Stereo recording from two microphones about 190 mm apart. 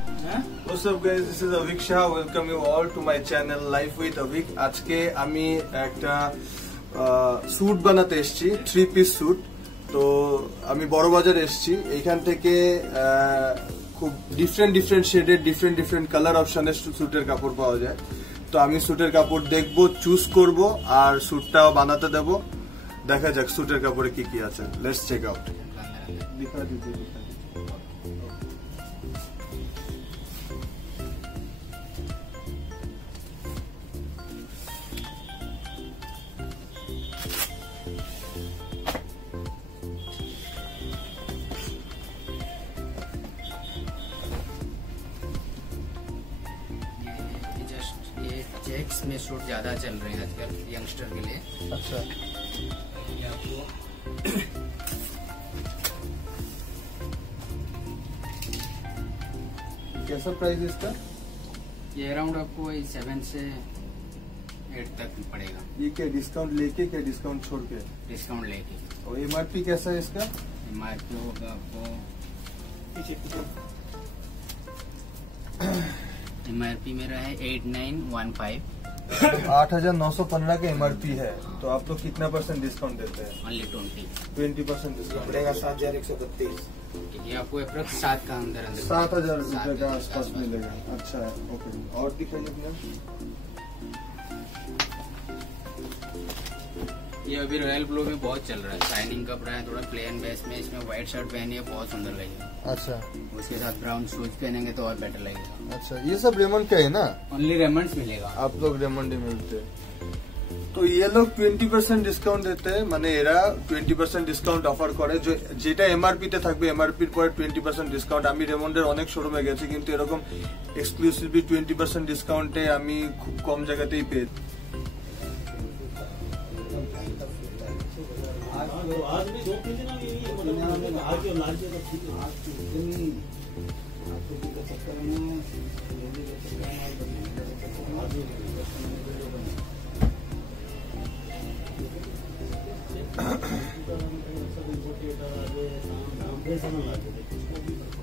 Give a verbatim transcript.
What's up guys, this is Avik Shah. Welcome you all to my channel Life with Avik. আজকে আমি একটা sweet বানাতে এসেছি, three piece suit. তো আমি বড় বাজার এসেছি, এইখান থেকে খুব ডিফারেন্ট ডিফারেন্ট শেডের ডিফারেন্ট ডিফারেন্ট কালার অপশনের স্যুটের কাপড় পাওয়া যায়। তো আমি স্যুটের কাপড় দেখবো, চুজ করব আর স্যুটটাও বানাতে দেব। দেখা যাক স্যুটের কাপড়ে কি কি আছে। Let's check out. দিখা দিতে चेक्स में सूट ज्यादा चल रहे हैं आजकल यंगस्टर के लिए। अच्छा, ये आपको कैसा प्राइस इसका? ये अराउंड आपको सेवन से एट तक पड़ेगा। ये क्या डिस्काउंट लेके क्या डिस्काउंट छोड़ के? डिस्काउंट लेके। और एमआरपी कैसा है इसका? एमआरपी होगा आपको एमआरपी मेरा है एट नाइन वन फाइव। आठ हजार नौ सौ पंद्रह का एमआरपी है। तो आप लोग कितना परसेंट डिस्काउंट देते हैं? Only twenty twenty percent discount पड़ेगा। सात हजार एक सौ बत्तीस। ये आपको अप्रोक्स सात का अंदर अंदर सात हजार रूपए का आसपास मिलेगा। अच्छा है, ओके। और दिखाइए अपना। ये अभी रॉयल ब्लू में बहुत चल रहा है, शाइनिंग कपड़ा है, थोड़ा प्लेन बेस में। इसमें व्हाइट शर्ट पहनी है, बहुत सुंदर लगेगा। अच्छा, उसके साथ ब्राउन शूज पहनेंगे तो और बेटर लगेगा। अच्छा, ये सब रेमंड का है ना? ओनली रेमंड्स मिलेगा। आप लोग रेमंड ही मिलते हैं। तो ये लोग ट्वेंटी परसेंट डिस्काउंट देते हैं, माने era twenty percent discount offer করে। जो যেটা এমআরপি তে থাকবে এমআরপি এর পরে টোয়েন্টি পার্সেন্ট ডিসকাউন্ট। আমি রেমন্ডের অনেক শোরুমে গেছি, কিন্তু এরকম এক্সক্লুসিভলি টোয়েন্টি পার্সেন্ট ডিসকাউন্টে আমি খুব কম জায়গাতেই পেয়েছি। आज भी दो केजी ना, ये मतलब आज जो लाल जो ठीक है आज तो इतनी आपको भी का चक्कर में ये भी का चक्कर में आज भी सब इम्पोर्टेड है, ये नाम नाम पे समझ आ गया।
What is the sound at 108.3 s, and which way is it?
Speech, centre (ahead or behind).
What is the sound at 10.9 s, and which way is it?
A man's voice, 15° left (ahead or behind).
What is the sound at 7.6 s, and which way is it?
Speech, centre (ahead or behind).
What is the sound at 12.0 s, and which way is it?
Speech, centre (ahead or behind).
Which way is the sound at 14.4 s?
Centre (ahead or behind).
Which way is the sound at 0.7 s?
Centre (ahead or behind).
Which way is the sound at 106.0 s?
20° left (ahead or behind).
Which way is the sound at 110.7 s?
10° left (ahead or behind).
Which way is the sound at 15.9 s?
Centre (ahead or behind).